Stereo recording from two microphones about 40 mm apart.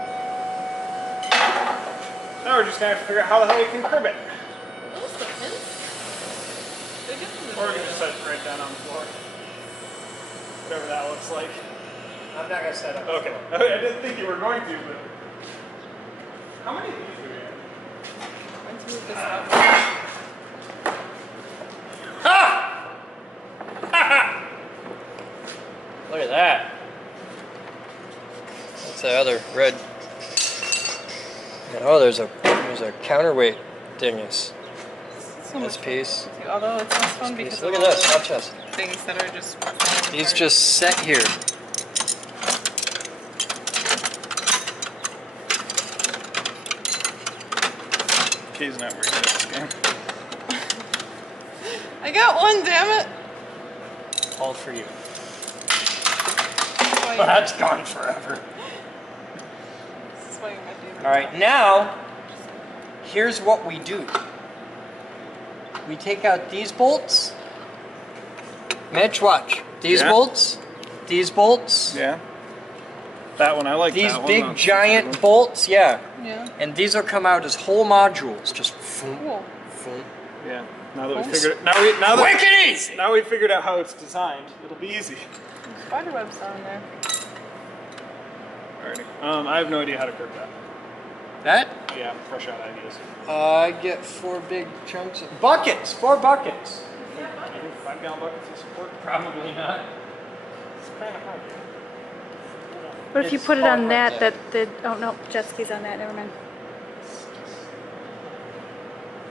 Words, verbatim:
Now we're just going to have to figure out how the hell we can curb it. Those the pins? Or we're going to set it right down on the floor. Whatever that looks like. I'm not going to set up. Okay. I didn't think you were going to, but... How many of these do we have? Let's move this up. Ha! Ha! Look at that. That's the other red. Oh, there's a there's a counterweight dingus. So this piece. Fun. Although it's not fun this because look of at this. Watch this. Things that are just. These just set here. Kay's not very good at this game. I got one, damn it! All for you. Oh, well, that's gone forever. Alright, now, here's what we do. We take out these bolts. Mitch, watch. These yeah. bolts. These bolts. Yeah. That one, I like these that big one. giant bolts, yeah. Yeah. And these will come out as whole modules. Just cool. Yeah. Now that we figured it, now we now that Quick and easy. Now we figured out how it's designed. It'll be easy. Spider webs on there. Alrighty. Um, I have no idea how to curve that. That? Yeah, fresh out ideas. Uh, I get four big chunks of buckets. Four buckets. You think five gallon buckets will support? Probably not. It's kind of hard. What if you put it on that, that, that, oh no, jet skis on that, never mind.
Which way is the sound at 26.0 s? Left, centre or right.
Centre.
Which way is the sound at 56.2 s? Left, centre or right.
Right.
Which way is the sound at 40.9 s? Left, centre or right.
Centre.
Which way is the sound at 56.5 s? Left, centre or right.
Centre.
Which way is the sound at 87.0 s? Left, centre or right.
Right.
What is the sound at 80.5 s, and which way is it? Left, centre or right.
Speech, centre.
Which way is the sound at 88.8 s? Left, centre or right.
Centre.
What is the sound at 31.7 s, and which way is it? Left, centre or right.
A man's voice, centre.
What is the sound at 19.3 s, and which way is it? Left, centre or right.
Speech, right.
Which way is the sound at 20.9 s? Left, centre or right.
Right.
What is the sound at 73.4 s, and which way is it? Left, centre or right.
Speech, right.